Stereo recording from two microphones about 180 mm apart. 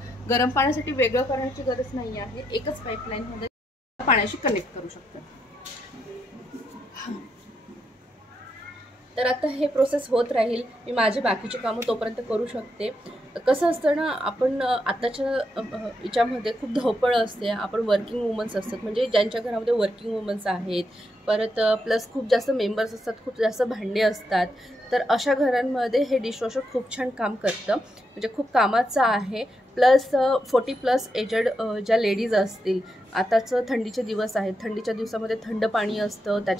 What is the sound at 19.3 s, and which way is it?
A woman's voice, centre (ahead or behind).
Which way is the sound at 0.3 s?
15° left (ahead or behind).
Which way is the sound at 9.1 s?
5° right (ahead or behind).